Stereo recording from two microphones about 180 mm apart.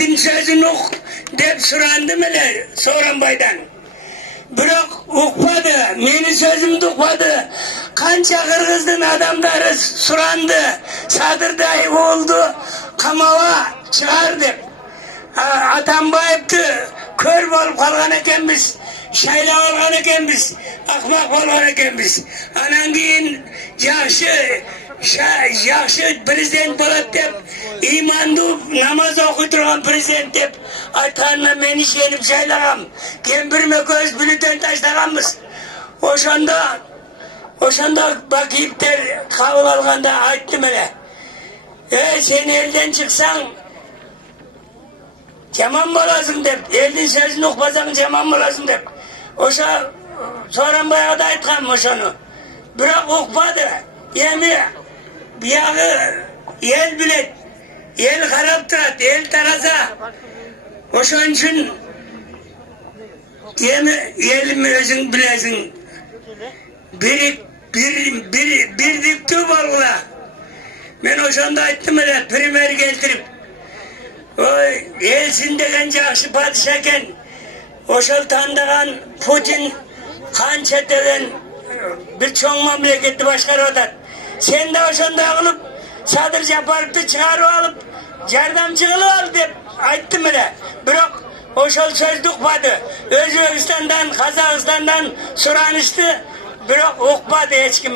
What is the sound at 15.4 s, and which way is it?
Speech, 10° right (ahead or behind).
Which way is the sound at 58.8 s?
55° left (ahead or behind).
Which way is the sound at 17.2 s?
10° left (ahead or behind).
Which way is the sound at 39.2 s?
25° left (ahead or behind).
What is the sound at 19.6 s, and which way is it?
A man's voice, 40° left (ahead or behind).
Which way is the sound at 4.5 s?
40° left (ahead or behind).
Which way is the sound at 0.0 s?
65° left (ahead or behind).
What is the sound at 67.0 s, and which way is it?
A man's voice, 60° left (ahead or behind).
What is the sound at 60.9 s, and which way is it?
A man's voice, 60° left (ahead or behind).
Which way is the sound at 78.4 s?
35° left (ahead or behind).